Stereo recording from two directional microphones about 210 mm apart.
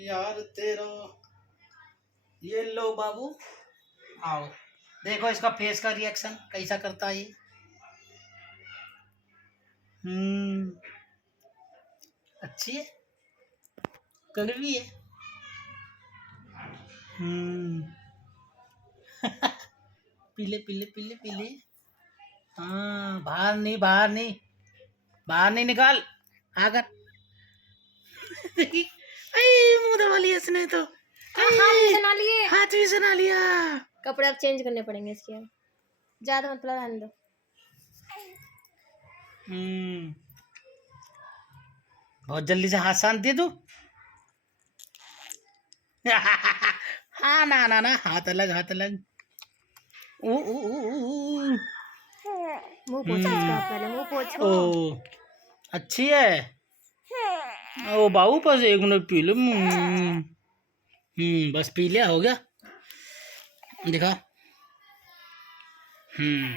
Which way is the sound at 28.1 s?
55° right (ahead or behind).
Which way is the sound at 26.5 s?
50° right (ahead or behind).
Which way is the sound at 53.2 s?
10° right (ahead or behind).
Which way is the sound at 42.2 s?
20° right (ahead or behind).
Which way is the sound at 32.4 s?
60° right (ahead or behind).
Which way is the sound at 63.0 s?
60° right (ahead or behind).